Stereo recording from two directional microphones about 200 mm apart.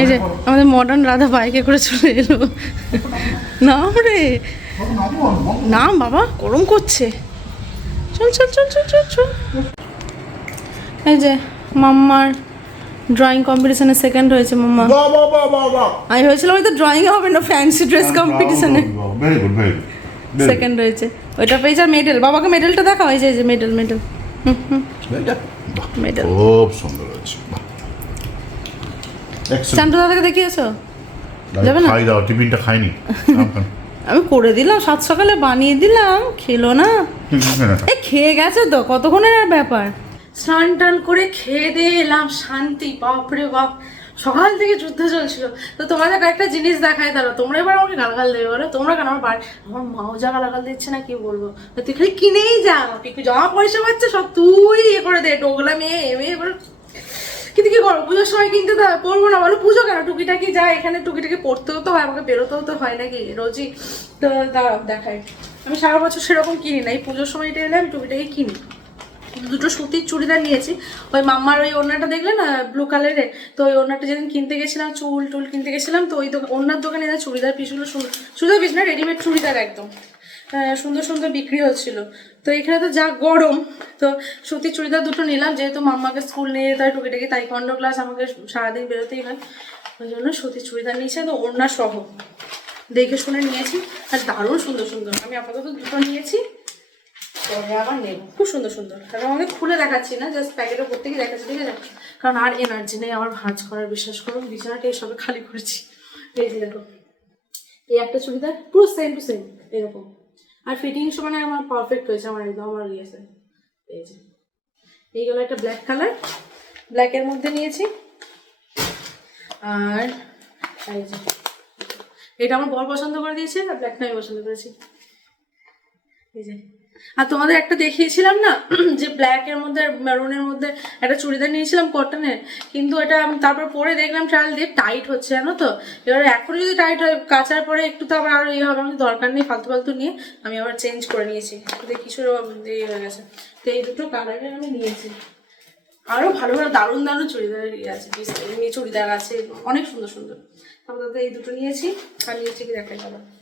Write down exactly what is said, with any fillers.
এই যে আমাদের মডার্ন রাধা বাইকে করে চলে এলো। নাম রে নাম বাবা, গরম করছে। চল চল চল চল চল চল। এই যে মাম্মার ড্রয়িং কম্পিটিশনে সেকেন্ড হয়েছে মাম্মা। আমি হয়েছিলাম হয়তো ড্রয়িং হবে না, ফ্যান্সি ড্রেস কম্পিটিশনে very good very good second হয়েছে। ওইটা পেয়েছে মেডেল। বাবাকে মেডেলটা দেখাও। এই যে এই যে মেডেল মেডেল হুম হুম মেডেল খুব সুন্দর হয়েছে। চান্টু দাদাকে দেখিয়েছো? যাবে না? খাই দাও, টিফিনটা খাইনি। আমি করে দিলাম, সাত সকালে বানিয়ে দিলাম, খেলো না। এই খেয়ে গেছে তো, কতক্ষণের আর ব্যাপার। স্নান টান করে খেয়ে দিয়ে এলাম, শান্তি। বাপরে বাপ, সকাল থেকে যুদ্ধ চলছিল। তো তোমাদের একটা জিনিস দেখায় তারা, তোমরা এবার আমাকে গালাগাল দেবে বলো। তোমরা কেন আমার বাড়ি, আমার মাও যা গালাগাল দিচ্ছে না, কি বলবো। তুই খালি কিনেই যা, পিকু যা পয়সা পাচ্ছে সব তুই ইয়ে করে দে, ডোগলা মেয়ে এমে এবার। কিন্তু কি করবো, পুজোর সময় কিনতে তো পড়বো না বলো। পুজো কেন, টুকিটাকি যা এখানে টুকিটাকি পড়তেও তো হয়, আমাকে বেরোতেও তো হয় নাকি রোজই। তো দাঁড়াও দেখায়, আমি সারা বছর সেরকম কিনি না, এই পুজোর সময়টা এলে আমি টুকিটাকি কিনি। দুটো সুতির চুড়িদার নিয়েছি। ওই মাম্মার ওই ওড়নাটা দেখলে না ব্লু কালারের, তো ওই ওড়নাটা যেদিন কিনতে গেছিলাম, চুল টুল কিনতে গেছিলাম, তো ওই ওড়নার দোকানে না চুড়িদার পিসগুলো, চুড়িদার পিস না রেডিমেড চুড়িদার একদম সুন্দর সুন্দর বিক্রি হচ্ছিল। তো এখানে তো যা গরম, তো সুতির চুড়িদার দুটো নিলাম, যেহেতু মাম্মাকে স্কুল নিয়ে যেতে হয়, টুকিটাকি তাইকোয়ান্ডো ক্লাস আমাকে সারাদিন বেরোতেই হয়, ওই জন্য সুতির চুড়িদার নিয়েছি। তো ওড়না সহ দেখে শুনে নিয়েছি, আর দারুণ সুন্দর সুন্দর। আমি আপাতত দুটো নিয়েছি, পরে আবার নেব। খুব সুন্দর সুন্দর, কারণ আমাকে খুলে দেখাচ্ছি না, জাস্ট প্যাকেটের উপর থেকে দেখাচ্ছি, ঠিক আছে? কারণ আর এনার্জি নেই আমার ভাঁজ করার, বিশ্বাস করো। বিছানাটা এসবে খালি করেছি। এই যে দেখো, এই একটা চুড়িদার পুরো সেম টু সেম এরকম, আর ফিটিংস মানে আমার পারফেক্ট হয়েছে, আমার একদম আমার ইয়েছে। এই যে এইগুলো একটা ব্ল্যাক কালার, ব্ল্যাকের মধ্যে নিয়েছি। আর এই যে এটা আমার বর পছন্দ করে দিয়েছে, আর ব্ল্যাকটা আমি পছন্দ করেছি। এই যে, আর তোমাদের একটা দেখিয়েছিলাম না যে ব্ল্যাকের মধ্যে মেরুনের মধ্যে একটা চুড়িদার নিয়েছিলাম কটনের, কিন্তু এটা আমি তারপর পরে দেখলাম ট্রায়াল দিয়ে টাইট হচ্ছে, জানো তো। এবার এখন যদি টাইট হয়, কাচার পরে একটু তো আবার আরো ইয়ে হবে, আমি দরকার নেই ফালতু ফালতু নিয়ে আমি আবার চেঞ্জ করে নিয়েছি। কিছু ইয়ে হয়ে গেছে, তো এই দুটো কালারের আমি নিয়েছি। আরো ভালো ভালো দারুণ দারুণ চুড়িদারের ইয়ে আছে, এমনি চুড়িদার আছে অনেক সুন্দর সুন্দর। তারপর এই দুটো নিয়েছি, আর নিয়েছি কি দেখাই যাবে।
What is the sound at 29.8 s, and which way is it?
A woman's voice, 15° right (ahead or behind).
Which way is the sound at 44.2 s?
5° left (ahead or behind).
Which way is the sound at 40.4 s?
5° left (ahead or behind).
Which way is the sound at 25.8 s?
10° right (ahead or behind).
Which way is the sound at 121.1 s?
15° left (ahead or behind).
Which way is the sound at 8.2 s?
Centre (ahead or behind).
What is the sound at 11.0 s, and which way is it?
A woman's voice, 15° right (ahead or behind).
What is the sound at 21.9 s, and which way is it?
A woman's voice, 5° right (ahead or behind).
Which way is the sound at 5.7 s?
Centre (ahead or behind).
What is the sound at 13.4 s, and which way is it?
A woman's voice, 5° right (ahead or behind).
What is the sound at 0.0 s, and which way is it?
Speech, 5° left (ahead or behind).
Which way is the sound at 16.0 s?
10° right (ahead or behind).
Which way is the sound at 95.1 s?
10° left (ahead or behind).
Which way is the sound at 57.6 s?
Centre (ahead or behind).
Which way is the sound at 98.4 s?
Centre (ahead or behind).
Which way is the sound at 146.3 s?
Centre (ahead or behind).